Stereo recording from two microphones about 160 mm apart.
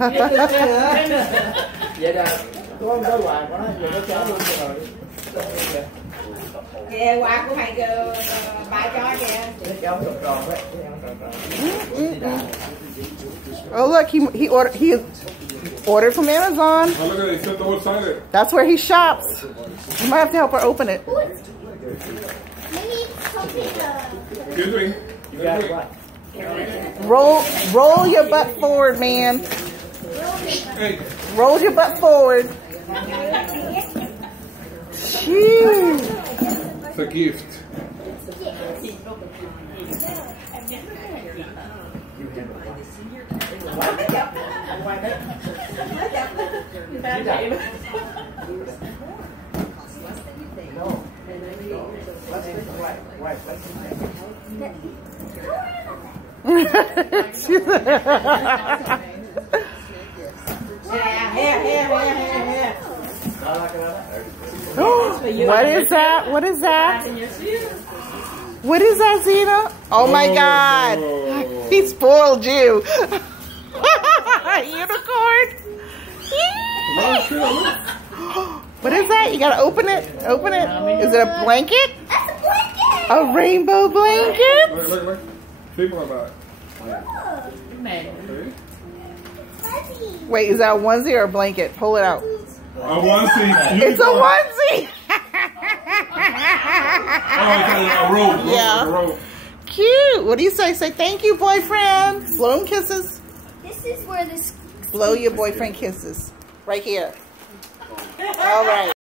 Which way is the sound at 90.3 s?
10° left (ahead or behind).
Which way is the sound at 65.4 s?
10° left (ahead or behind).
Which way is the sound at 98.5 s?
5° right (ahead or behind).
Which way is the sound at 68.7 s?
15° left (ahead or behind).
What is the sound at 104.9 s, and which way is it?
A woman's voice, 5° left (ahead or behind).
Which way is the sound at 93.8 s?
10° left (ahead or behind).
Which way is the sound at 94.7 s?
Centre (ahead or behind).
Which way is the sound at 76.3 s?
Centre (ahead or behind).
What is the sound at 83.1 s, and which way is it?
Speech, 10° left (ahead or behind).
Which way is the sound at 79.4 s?
5° left (ahead or behind).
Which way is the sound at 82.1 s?
90° left.